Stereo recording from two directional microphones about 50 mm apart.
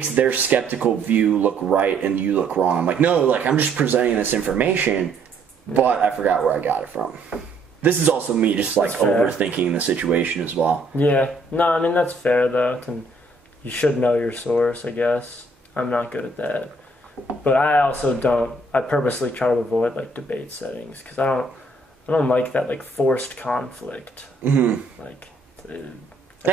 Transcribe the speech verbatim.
their skeptical view look right and you look wrong. I'm like, no, like I'm just presenting this information, but I forgot where I got it from. This is also me just like overthinking the situation as well. Yeah, no, I mean that's fair though. To, you should know your source, I guess. I'm not good at that, but I also don't. I purposely try to avoid like debate settings because I don't. I don't like that like forced conflict. Mm-hmm. Like. It,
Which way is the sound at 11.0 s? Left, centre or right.
Left.